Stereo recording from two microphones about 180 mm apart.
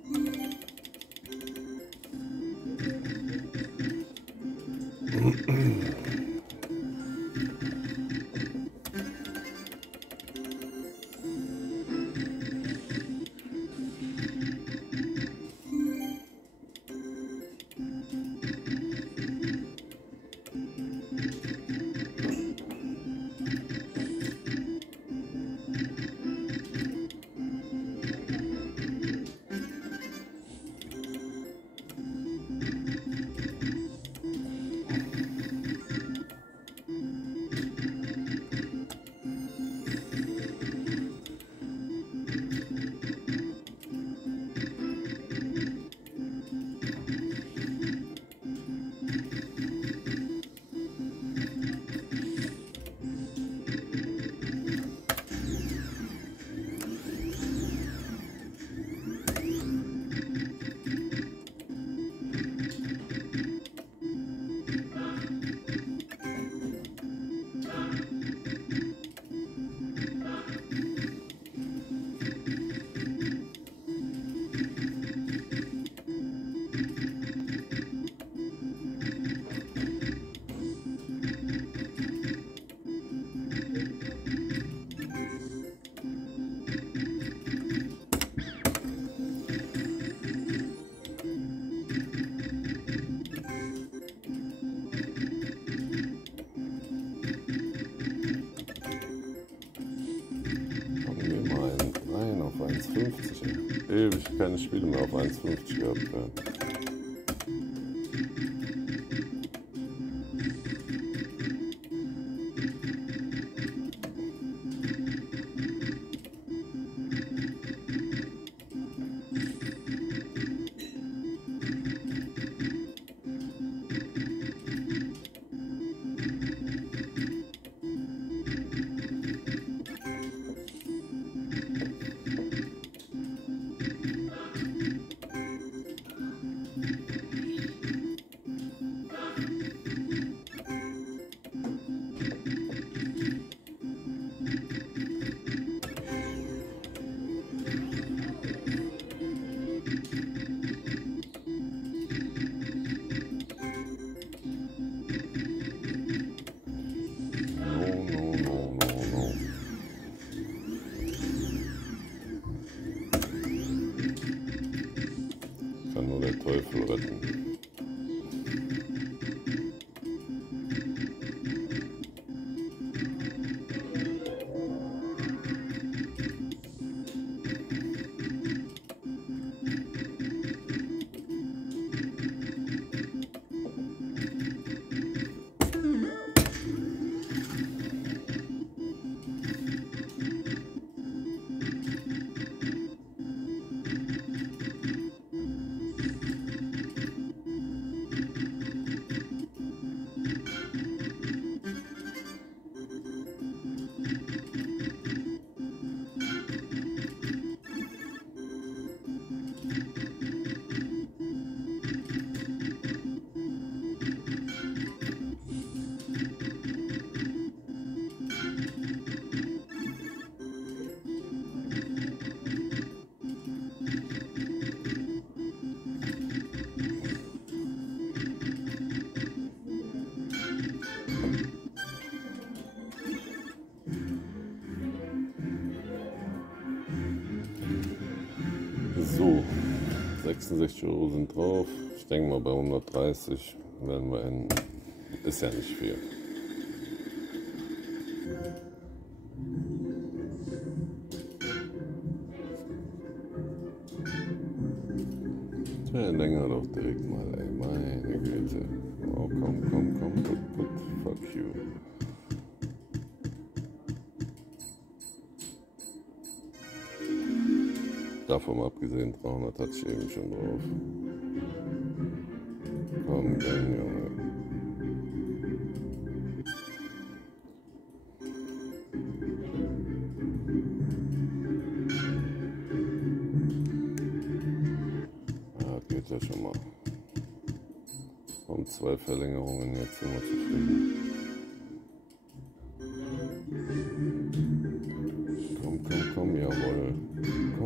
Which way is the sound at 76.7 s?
5° left (ahead or behind).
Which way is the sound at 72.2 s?
5° left (ahead or behind).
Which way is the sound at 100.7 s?
5° left (ahead or behind).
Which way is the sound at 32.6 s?
5° left (ahead or behind).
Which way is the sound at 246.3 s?
10° left (ahead or behind).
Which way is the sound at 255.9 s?
15° right (ahead or behind).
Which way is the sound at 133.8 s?
5° left (ahead or behind).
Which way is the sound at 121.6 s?
5° left (ahead or behind).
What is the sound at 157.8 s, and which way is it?
Music, centre (ahead or behind).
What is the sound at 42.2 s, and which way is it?
Music, 5° left (ahead or behind).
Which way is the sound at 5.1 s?
15° right (ahead or behind).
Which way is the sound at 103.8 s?
15° right (ahead or behind).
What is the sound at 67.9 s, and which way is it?
Music, 5° left (ahead or behind).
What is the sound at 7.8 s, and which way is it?
Music, 5° left (ahead or behind).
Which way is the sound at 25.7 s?
5° left (ahead or behind).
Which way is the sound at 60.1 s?
5° left (ahead or behind).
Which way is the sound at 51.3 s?
5° left (ahead or behind).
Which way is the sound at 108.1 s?
5° left (ahead or behind).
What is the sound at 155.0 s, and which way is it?
Music, centre (ahead or behind).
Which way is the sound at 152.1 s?
Centre (ahead or behind).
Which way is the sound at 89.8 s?
5° left (ahead or behind).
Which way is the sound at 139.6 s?
5° left (ahead or behind).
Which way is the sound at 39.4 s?
15° right (ahead or behind).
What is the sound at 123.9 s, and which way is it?
Music, 5° left (ahead or behind).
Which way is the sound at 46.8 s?
5° left (ahead or behind).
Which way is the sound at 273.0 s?
20° right (ahead or behind).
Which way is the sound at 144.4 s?
5° left (ahead or behind).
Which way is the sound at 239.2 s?
20° right (ahead or behind).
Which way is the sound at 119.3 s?
5° left (ahead or behind).